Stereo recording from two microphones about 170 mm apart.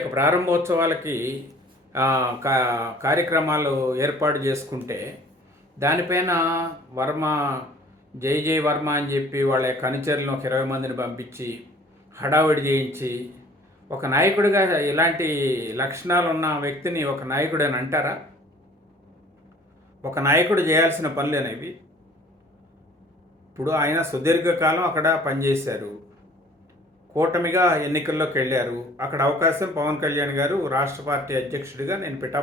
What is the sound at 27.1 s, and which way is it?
Speech, 15° right (ahead or behind).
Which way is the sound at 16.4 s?
15° right (ahead or behind).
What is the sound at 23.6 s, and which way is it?
Speech, 15° right (ahead or behind).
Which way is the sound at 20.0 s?
15° right (ahead or behind).